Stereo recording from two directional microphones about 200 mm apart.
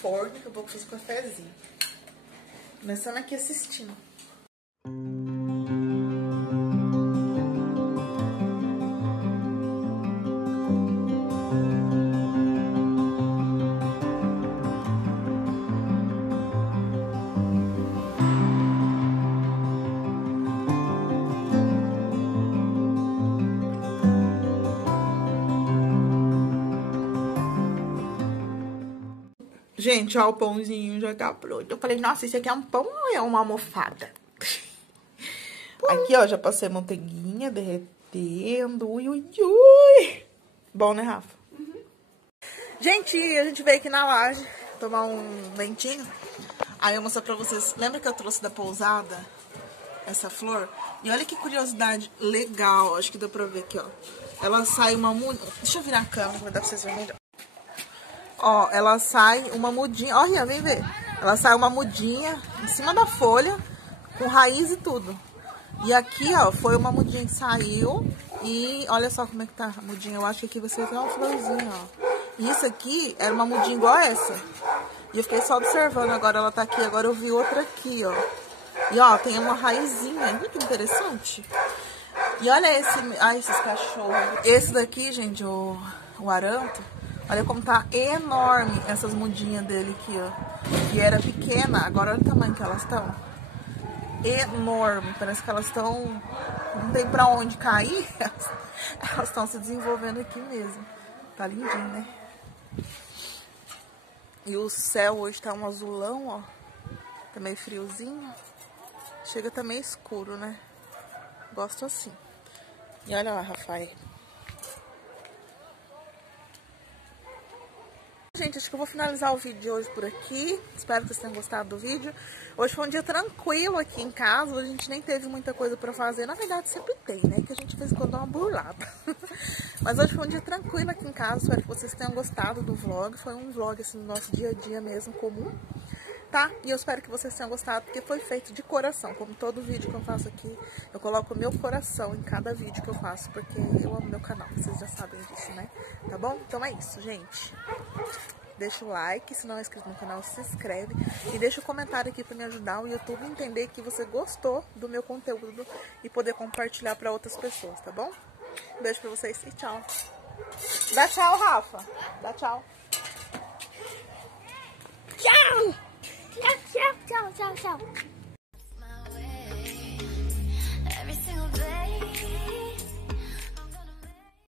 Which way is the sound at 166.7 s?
10° left (ahead or behind).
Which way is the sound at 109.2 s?
15° left (ahead or behind).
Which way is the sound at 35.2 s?
Centre (ahead or behind).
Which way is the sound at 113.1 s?
20° left (ahead or behind).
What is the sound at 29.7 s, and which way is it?
Speech, 5° right (ahead or behind).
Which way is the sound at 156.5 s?
10° left (ahead or behind).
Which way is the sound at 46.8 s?
20° left (ahead or behind).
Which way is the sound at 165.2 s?
30° left (ahead or behind).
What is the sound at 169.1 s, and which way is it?
Music, centre (ahead or behind).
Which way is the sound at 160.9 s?
15° left (ahead or behind).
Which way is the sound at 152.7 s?
15° left (ahead or behind).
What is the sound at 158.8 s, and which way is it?
Speech, 10° left (ahead or behind).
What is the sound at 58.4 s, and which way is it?
A woman's voice, 10° left (ahead or behind).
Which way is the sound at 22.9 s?
Centre (ahead or behind).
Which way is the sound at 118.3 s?
15° left (ahead or behind).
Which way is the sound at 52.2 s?
35° left (ahead or behind).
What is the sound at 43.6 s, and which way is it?
A woman's voice, 10° left (ahead or behind).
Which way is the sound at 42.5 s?
10° left (ahead or behind).